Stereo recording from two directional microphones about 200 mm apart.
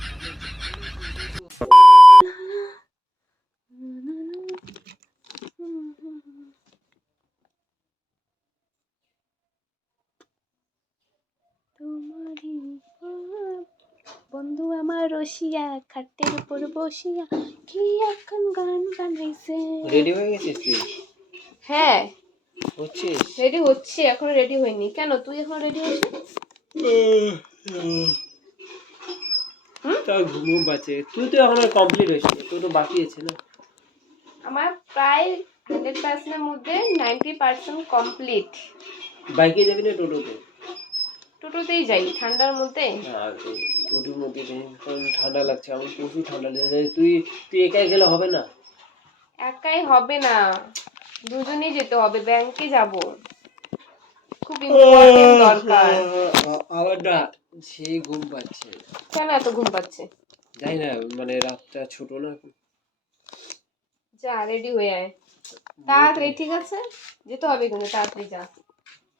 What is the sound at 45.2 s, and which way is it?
Speech, 35° left (ahead or behind).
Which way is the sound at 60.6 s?
45° left (ahead or behind).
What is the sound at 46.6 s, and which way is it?
Speech, 35° left (ahead or behind).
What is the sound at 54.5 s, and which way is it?
Speech, 40° left (ahead or behind).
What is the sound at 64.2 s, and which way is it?
Speech, 25° left (ahead or behind).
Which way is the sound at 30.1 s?
40° left (ahead or behind).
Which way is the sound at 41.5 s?
20° left (ahead or behind).